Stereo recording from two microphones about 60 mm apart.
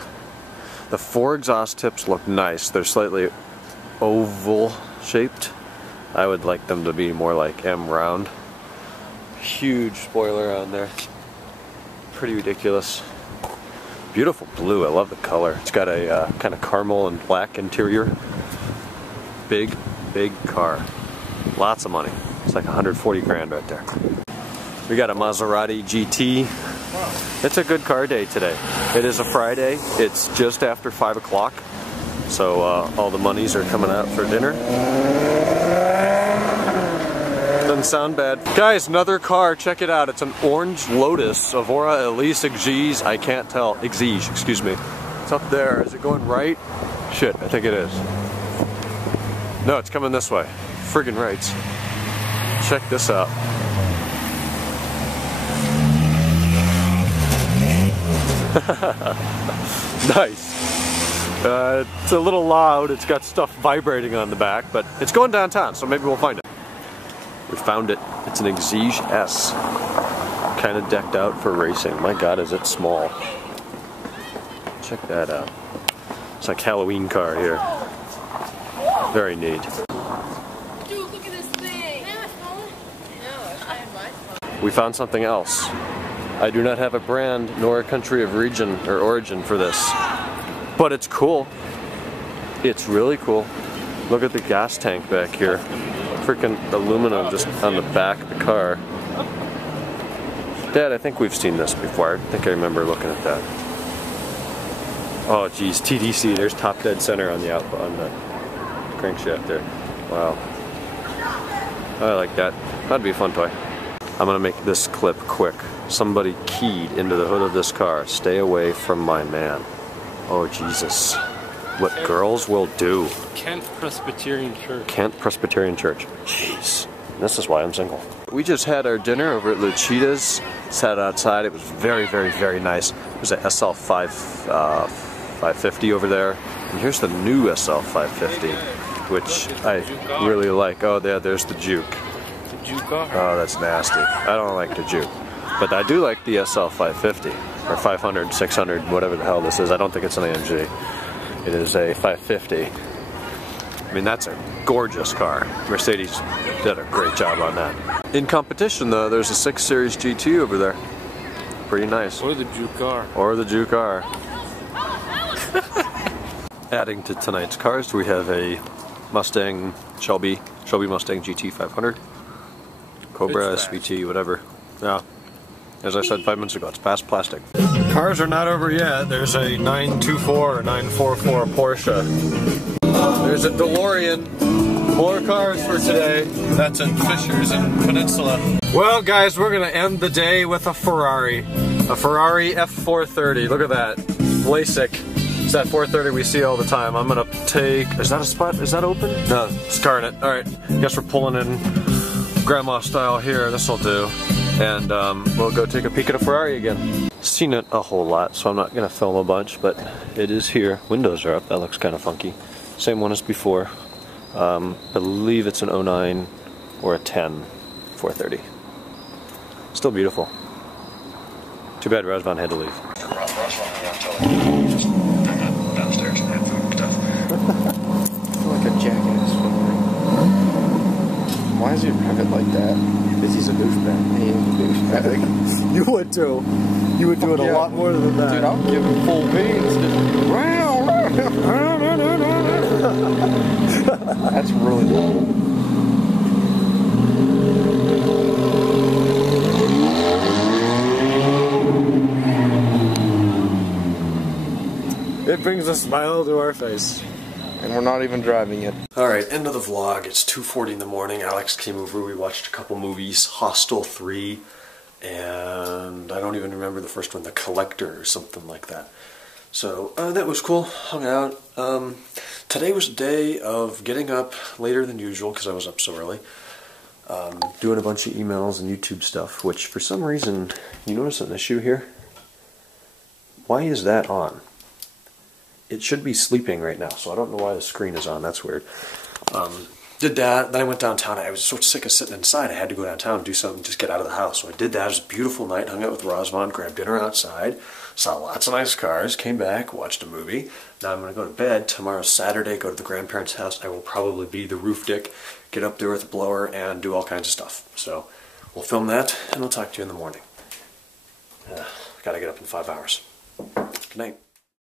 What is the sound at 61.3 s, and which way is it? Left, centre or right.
Speech, centre.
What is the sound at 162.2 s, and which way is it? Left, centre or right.
Speech, right.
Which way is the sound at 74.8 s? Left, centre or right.
Centre.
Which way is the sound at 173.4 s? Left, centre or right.
Centre.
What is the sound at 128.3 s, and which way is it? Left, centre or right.
Speech, centre.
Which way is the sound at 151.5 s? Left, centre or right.
Left.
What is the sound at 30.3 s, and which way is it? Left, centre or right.
Speech, right.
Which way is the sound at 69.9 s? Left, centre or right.
Left.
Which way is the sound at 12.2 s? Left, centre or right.
Centre.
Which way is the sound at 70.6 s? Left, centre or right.
Centre.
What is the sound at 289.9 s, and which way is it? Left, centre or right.
Speech, centre.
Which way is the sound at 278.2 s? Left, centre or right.
Right.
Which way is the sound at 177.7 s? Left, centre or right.
Right.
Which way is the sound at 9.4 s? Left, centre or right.
Centre.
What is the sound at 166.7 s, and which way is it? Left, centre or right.
Speech, centre.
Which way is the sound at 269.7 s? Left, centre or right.
Centre.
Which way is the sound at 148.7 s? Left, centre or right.
Centre.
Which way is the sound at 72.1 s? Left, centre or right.
Centre.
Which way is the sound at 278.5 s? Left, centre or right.
Right.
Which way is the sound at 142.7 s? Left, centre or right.
Left.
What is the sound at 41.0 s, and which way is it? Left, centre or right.
Speech, centre.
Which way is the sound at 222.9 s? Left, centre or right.
Centre.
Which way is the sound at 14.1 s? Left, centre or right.
Centre.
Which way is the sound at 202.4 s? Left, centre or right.
Centre.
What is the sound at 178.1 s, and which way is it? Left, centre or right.
Speech, centre.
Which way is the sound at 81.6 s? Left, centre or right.
Centre.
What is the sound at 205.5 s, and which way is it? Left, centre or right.
Speech, centre.